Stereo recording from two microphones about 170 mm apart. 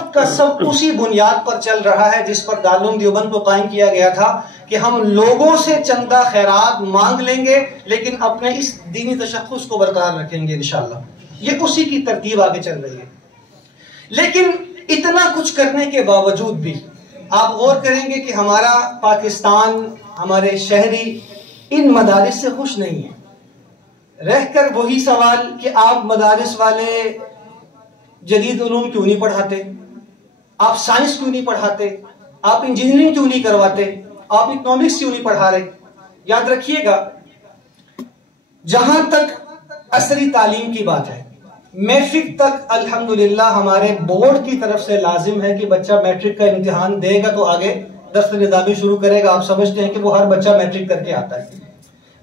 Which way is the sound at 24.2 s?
25° right (ahead or behind).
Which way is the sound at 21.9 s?
25° right (ahead or behind).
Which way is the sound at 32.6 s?
25° right (ahead or behind).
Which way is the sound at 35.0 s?
30° right (ahead or behind).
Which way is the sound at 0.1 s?
25° right (ahead or behind).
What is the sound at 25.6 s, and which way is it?
Speech, 25° right (ahead or behind).